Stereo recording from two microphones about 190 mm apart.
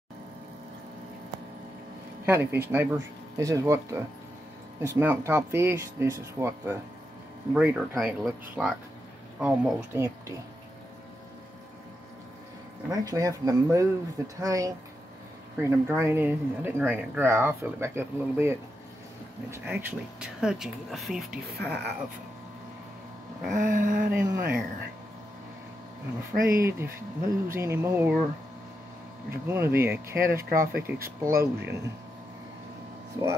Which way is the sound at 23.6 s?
45° right (ahead or behind).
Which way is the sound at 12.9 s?
20° right (ahead or behind).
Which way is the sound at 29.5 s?
15° right (ahead or behind).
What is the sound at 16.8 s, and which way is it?
Speech, 10° right (ahead or behind).